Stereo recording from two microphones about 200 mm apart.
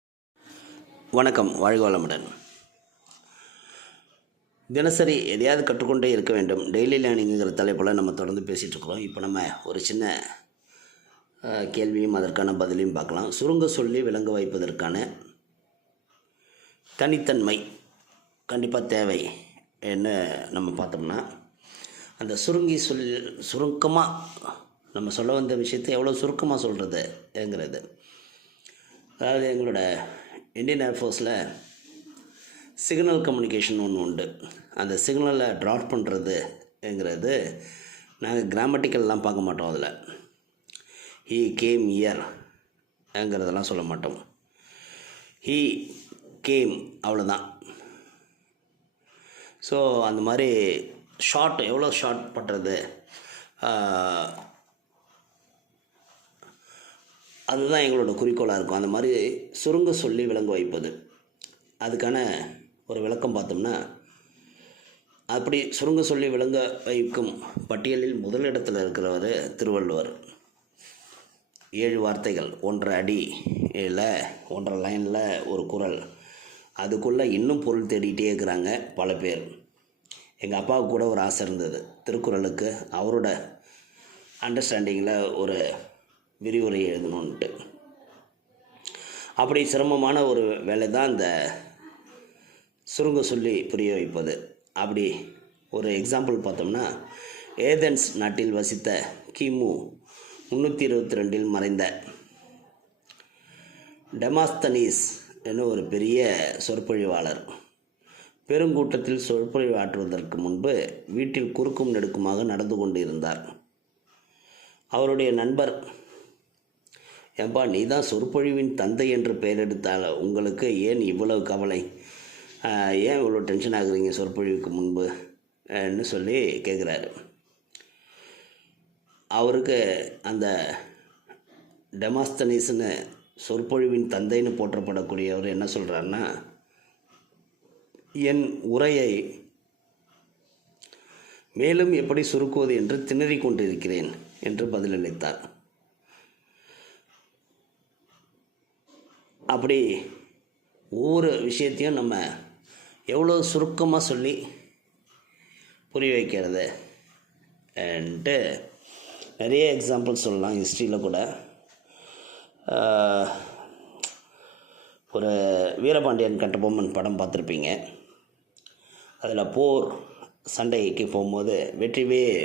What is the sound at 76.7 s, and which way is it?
A man's voice, 50° right (ahead or behind).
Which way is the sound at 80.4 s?
50° right (ahead or behind).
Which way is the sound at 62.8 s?
45° right (ahead or behind).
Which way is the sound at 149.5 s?
55° right (ahead or behind).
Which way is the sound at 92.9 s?
50° right (ahead or behind).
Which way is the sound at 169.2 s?
40° right (ahead or behind).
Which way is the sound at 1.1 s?
55° right (ahead or behind).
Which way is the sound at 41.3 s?
55° right (ahead or behind).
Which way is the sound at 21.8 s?
55° right (ahead or behind).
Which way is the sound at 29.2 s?
50° right (ahead or behind).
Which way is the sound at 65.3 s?
50° right (ahead or behind).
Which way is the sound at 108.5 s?
50° right (ahead or behind).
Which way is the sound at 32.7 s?
55° right (ahead or behind).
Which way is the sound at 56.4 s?
55° right (ahead or behind).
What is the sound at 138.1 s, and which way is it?
Speech, 55° right (ahead or behind).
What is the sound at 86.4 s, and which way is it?
Speech, 50° right (ahead or behind).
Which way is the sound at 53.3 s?
55° right (ahead or behind).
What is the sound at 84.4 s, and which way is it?
A man's voice, 50° right (ahead or behind).